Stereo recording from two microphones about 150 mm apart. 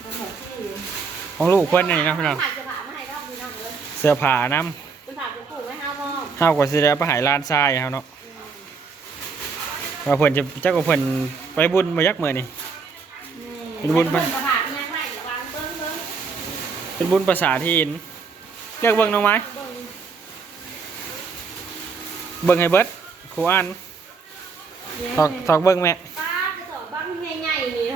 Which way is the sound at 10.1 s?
10° left (ahead or behind).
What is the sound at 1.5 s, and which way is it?
Speech, 10° left (ahead or behind).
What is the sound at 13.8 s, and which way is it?
Speech, 20° left (ahead or behind).